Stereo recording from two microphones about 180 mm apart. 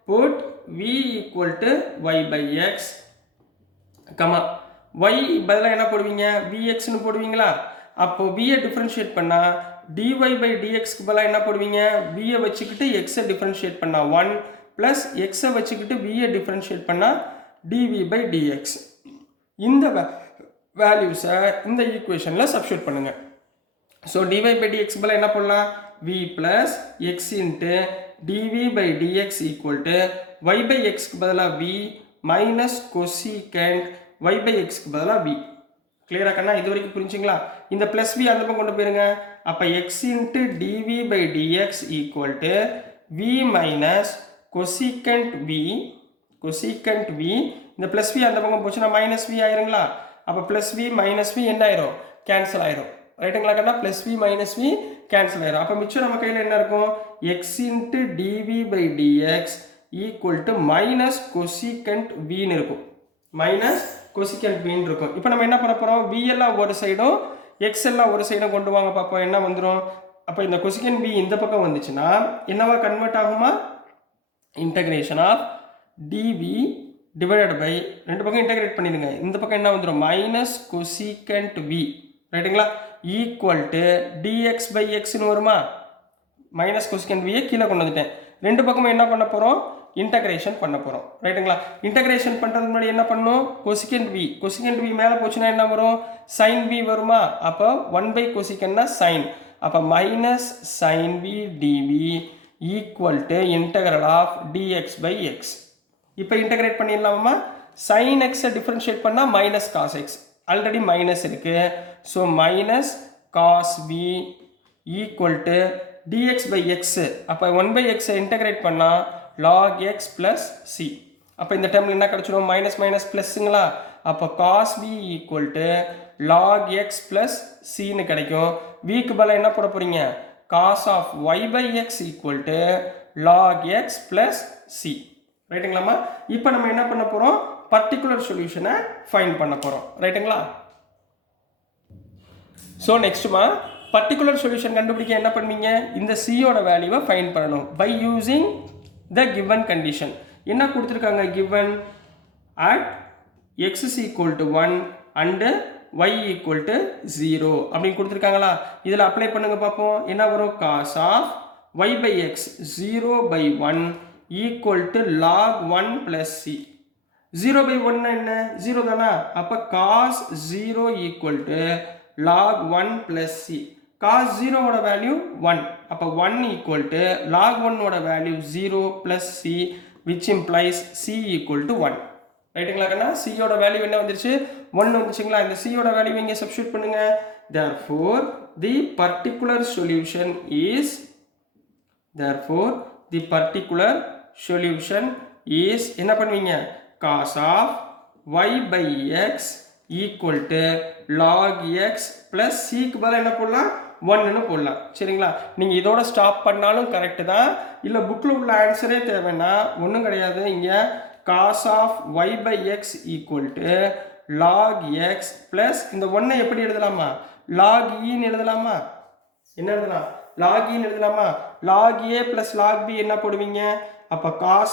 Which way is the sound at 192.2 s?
60° left (ahead or behind).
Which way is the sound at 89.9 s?
40° left (ahead or behind).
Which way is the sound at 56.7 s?
50° left (ahead or behind).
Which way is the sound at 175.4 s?
50° left (ahead or behind).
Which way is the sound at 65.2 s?
45° left (ahead or behind).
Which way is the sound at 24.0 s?
55° left (ahead or behind).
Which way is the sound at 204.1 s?
50° left (ahead or behind).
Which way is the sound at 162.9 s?
55° left (ahead or behind).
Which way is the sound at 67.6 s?
45° left (ahead or behind).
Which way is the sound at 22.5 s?
45° left (ahead or behind).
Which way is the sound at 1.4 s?
55° left (ahead or behind).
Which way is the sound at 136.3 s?
55° left (ahead or behind).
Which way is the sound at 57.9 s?
50° left (ahead or behind).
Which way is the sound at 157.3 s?
55° left (ahead or behind).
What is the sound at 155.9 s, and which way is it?
Speech, 55° left (ahead or behind).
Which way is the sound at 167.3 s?
55° left (ahead or behind).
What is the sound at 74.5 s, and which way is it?
A man's voice, 45° left (ahead or behind).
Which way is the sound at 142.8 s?
40° left (ahead or behind).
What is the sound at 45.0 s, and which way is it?
Speech, 50° left (ahead or behind).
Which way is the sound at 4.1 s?
60° left (ahead or behind).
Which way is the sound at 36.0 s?
55° left (ahead or behind).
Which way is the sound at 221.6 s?
30° left (ahead or behind).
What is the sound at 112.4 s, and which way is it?
Speech, 45° left (ahead or behind).